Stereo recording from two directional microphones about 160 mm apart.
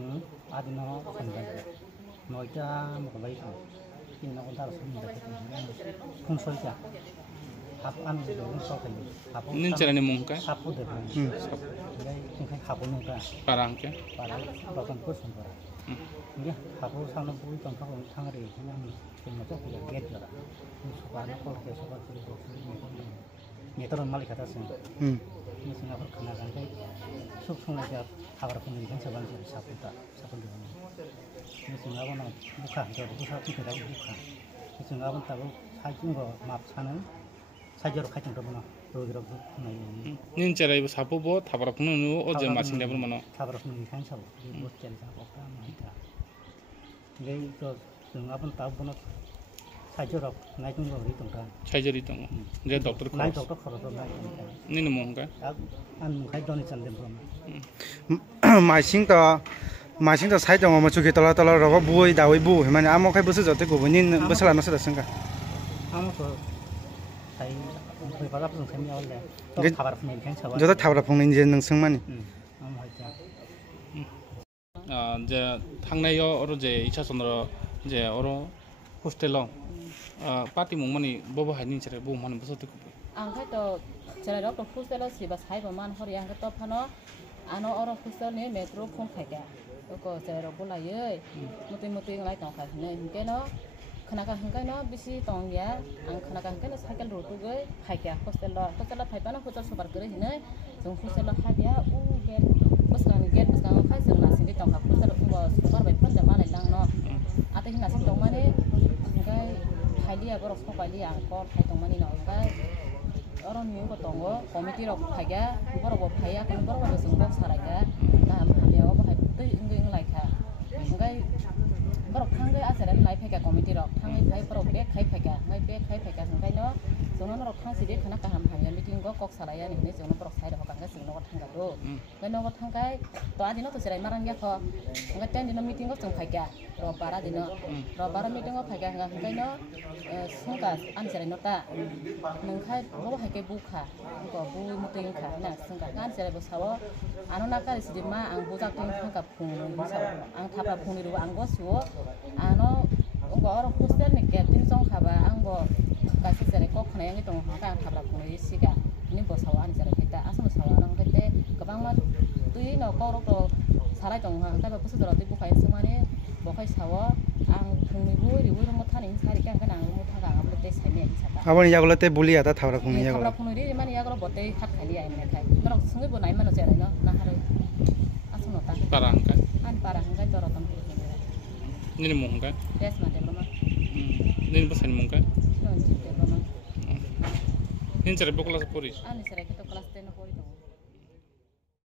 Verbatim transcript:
Ate na ako sandal. Moita makabay ko. Kinakuntar sa mga kung solta. Hapon dito yung sokay. Hapon. Nin cara ni mungka? Hapon dito. Hmm. Jadi kung hapon mungka. Parang ke? Parang bakang ko sandal. Jadi hapon sana bui tangka kung tangari kanya kanya to kaya get jara. Supaya ko ke sobat itu. Ni terus malik kata sen. Hmm. Ni Singapura kena kan kai. Suk sungai dia agar pemimpin seban saputa sapun dia. Ni Singapura na bukan jadi bukan kita lagi bukan. Ni Singapura tahu saking ko map sana. 사제로 가정 더구나 여기로 네. 닌 제가 이거 사포보 타바라쿠는 어제 마신 데분 만나. 타바라쿠는 한서 못 젠사 없다 말이다. 이게 또 등압은 따보나 사제로 나중 거 우리 동가. 사제리 동. 이제 doctor 코. 나이 doctor 코로 나. 니는 뭔가? 안 가이도니 잔데 뭐. 마신다 마신다 사이정 뭐 저기 떨어 떨어라고 부이 다위 부. 해만 아무 kai 버스 저때 고 닌 버스라 나서 됐은가. 아무도 저도 타바라 풍는 이제 능성만이. 아 이제 당내요 어제 이 차선으로 이제 어로 호스텔로 아 파티 몸만이 뭐뭐 하니 저래 몸만은 무슨 뜻고. 안 가도 저래 또 호스텔로 집에 살고만 허리한 것도 파노 안어 어로 호스텔에 메트로 폰 가게. 그거 저래 몰라요. 무티 무티来또 가네. 이게너 खाना हंका ना BC तोंगिया आं खाना हंका ना cycle रोटू गए खाइया hostel ला hostel ला फाइपा ना hostel सबार करे हिने जों हॉस्टल ला खाबिया उ गेट बसकां गेट बसकां खाइ जों नासिंगे तोंगा हॉस्टल उबो सबार बाय फन जमा लाइलां न आते हिना सिं तों माने हंगाय खाइलिया बर सबालिया को खाइ तों माने न हंगाय अरन निउ को तोंगो कमिटि रो खाइया बर बो खाइया कोन बर बो जों बक्स सारायगा ना हाबिया बो खाइ तै इंगै इंलाइखा हंगाय बर खांगे आसेरन लाइ फैगा कमिटि रो खांगे खाइ बर बे खाइ फैगा नय बे खाइ फैगा संखायनो जोंनो रो खांसि दे खाना गाहाम हाया मिटिं गो कक सालाया नि जोंनो बर साइड हो गांगा जोंनो थांगा दो ननो थांगाय तो आदिनो तो सेराय मारां या ख अंगा टेन दिनो मिटिं गो जों फैगा रो बारा दिनो रो बारा मिटिं गो फैगा संखायनो संगा आनसेराय नता नोंखाय बो हायके बुखा गो बु मिटिं खा ना संगा आनसेराय बो सावो आनो नाका सिदि मा आं बुजा थिं थांगा फुं आं थापा फुंनि रो आं गो suo ano unggo orang hostel ni captain song khaba anggo kasih sere kok khana yang itu kan khabra phone siga ini bo sawan sere kita asam sawan ang kete gabang ma tui no ko ro ko sarai tong ha ta ba pusu doro ti bu khai sumane bo khai sawa ang phungni bu ri bu mo thani sari kan kan ang mo thaga am te saime sata abon yagolo te buli ata thabra phone yagolo thabra phone ri mane yagolo bote khat khali ai me khai no sungi bo nai mano sere no na hare asam no ta parang kan an parang kan doro tam ini mungka? Yes, macam mana? Ini pesan mungka? No, macam mana? Ini cara kelas polis? Ah, ini cara kita kelas ten polis.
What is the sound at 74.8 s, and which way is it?
Speech, 60° left (ahead or behind).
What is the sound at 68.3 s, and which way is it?
Speech, 10° left (ahead or behind).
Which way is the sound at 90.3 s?
30° left (ahead or behind).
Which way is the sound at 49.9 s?
10° left (ahead or behind).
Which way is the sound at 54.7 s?
60° left (ahead or behind).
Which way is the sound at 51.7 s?
60° left (ahead or behind).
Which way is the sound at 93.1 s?
25° left (ahead or behind).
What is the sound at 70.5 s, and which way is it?
Speech, 5° right (ahead or behind).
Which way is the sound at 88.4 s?
25° left (ahead or behind).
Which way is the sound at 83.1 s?
25° left (ahead or behind).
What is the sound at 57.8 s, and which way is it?
Speech, 5° right (ahead or behind).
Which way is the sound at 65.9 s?
5° left (ahead or behind).